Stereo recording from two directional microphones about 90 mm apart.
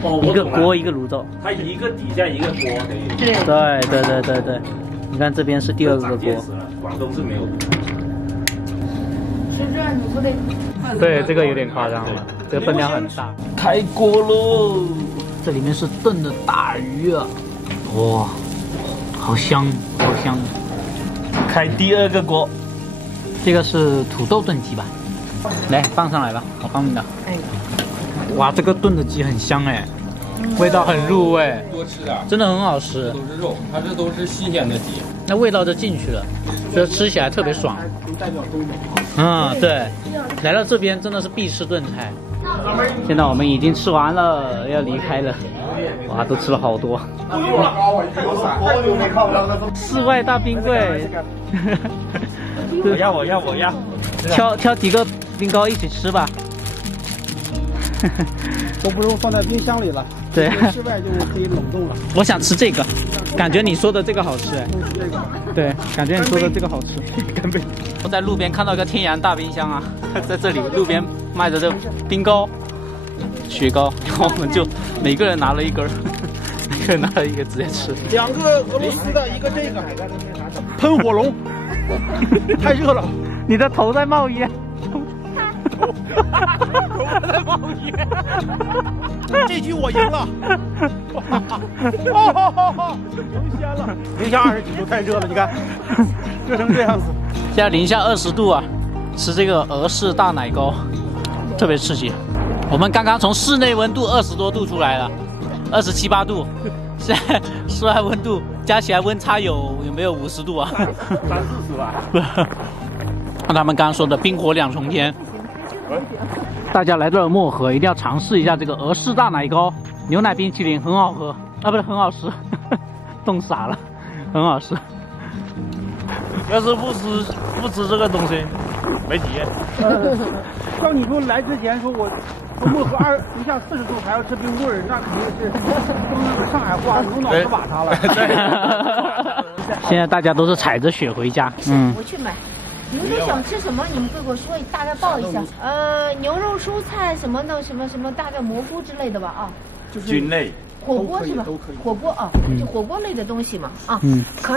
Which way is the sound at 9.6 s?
25° left (ahead or behind).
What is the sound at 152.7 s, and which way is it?
Speech, 20° right (ahead or behind).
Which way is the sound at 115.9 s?
20° right (ahead or behind).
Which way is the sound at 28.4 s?
10° right (ahead or behind).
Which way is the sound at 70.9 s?
15° right (ahead or behind).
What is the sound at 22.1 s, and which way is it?
Speech, 20° left (ahead or behind).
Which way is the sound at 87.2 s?
25° right (ahead or behind).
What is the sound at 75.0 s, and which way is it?
Hubbub, 15° right (ahead or behind).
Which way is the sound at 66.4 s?
20° right (ahead or behind).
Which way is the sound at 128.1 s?
20° left (ahead or behind).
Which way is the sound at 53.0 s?
35° left (ahead or behind).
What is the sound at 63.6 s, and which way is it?
Speech, 10° right (ahead or behind).